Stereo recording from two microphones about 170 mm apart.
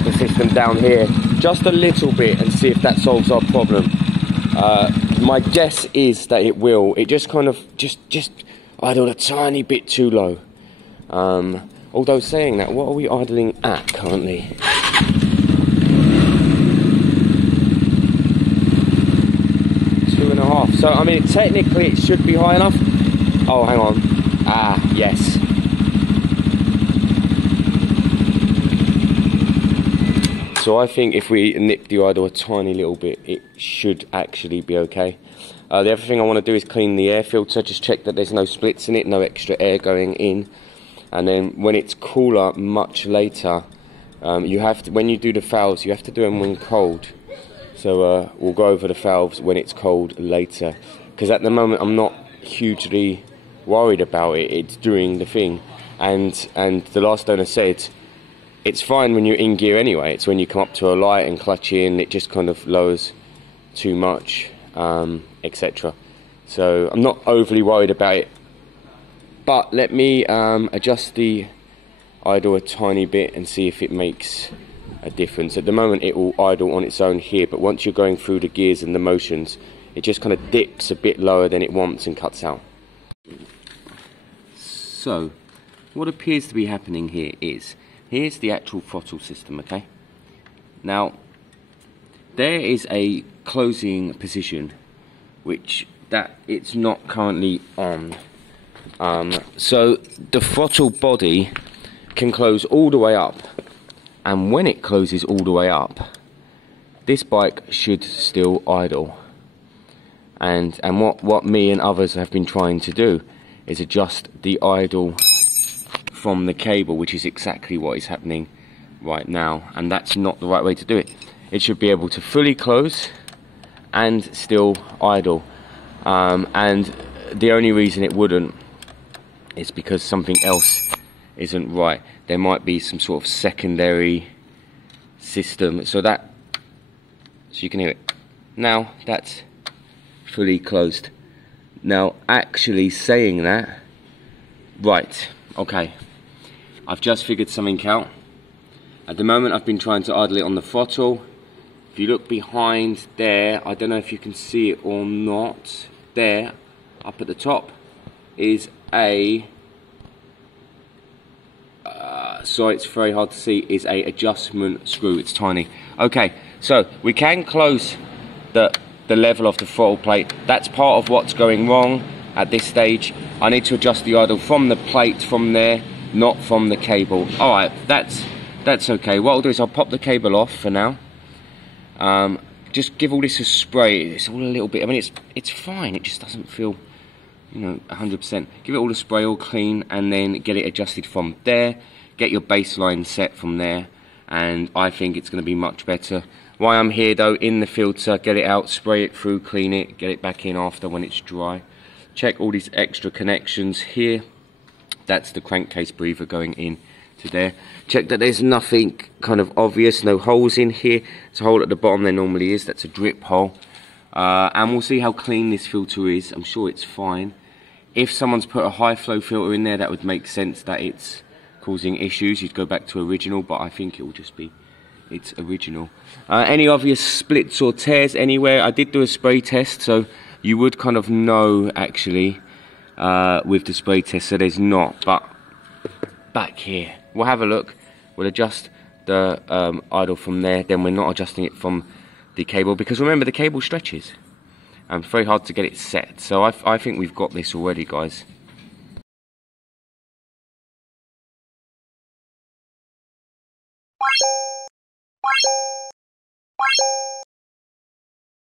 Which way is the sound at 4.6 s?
30° left (ahead or behind).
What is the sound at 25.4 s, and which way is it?
Vehicle, centre (ahead or behind).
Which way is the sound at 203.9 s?
Centre (ahead or behind).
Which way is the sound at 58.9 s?
35° left (ahead or behind).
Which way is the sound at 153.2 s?
30° left (ahead or behind).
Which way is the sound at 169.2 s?
Centre (ahead or behind).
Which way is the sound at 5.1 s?
20° left (ahead or behind).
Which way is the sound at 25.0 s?
20° left (ahead or behind).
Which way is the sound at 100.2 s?
60° left (ahead or behind).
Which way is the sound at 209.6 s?
Centre (ahead or behind).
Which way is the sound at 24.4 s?
25° left (ahead or behind).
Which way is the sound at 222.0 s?
15° right (ahead or behind).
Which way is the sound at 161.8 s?
40° left (ahead or behind).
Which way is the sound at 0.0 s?
Centre (ahead or behind).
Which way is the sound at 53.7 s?
20° left (ahead or behind).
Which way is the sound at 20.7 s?
20° left (ahead or behind).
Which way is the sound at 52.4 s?
15° left (ahead or behind).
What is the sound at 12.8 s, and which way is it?
Speech, 25° left (ahead or behind).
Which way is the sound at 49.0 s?
25° left (ahead or behind).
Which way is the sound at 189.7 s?
5° left (ahead or behind).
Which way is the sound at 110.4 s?
20° left (ahead or behind).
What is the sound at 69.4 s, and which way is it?
Speech, 40° left (ahead or behind).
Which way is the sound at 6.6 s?
25° left (ahead or behind).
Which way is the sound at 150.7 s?
20° right (ahead or behind).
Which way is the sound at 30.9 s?
50° left (ahead or behind).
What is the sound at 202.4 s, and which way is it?
Speech, 15° left (ahead or behind).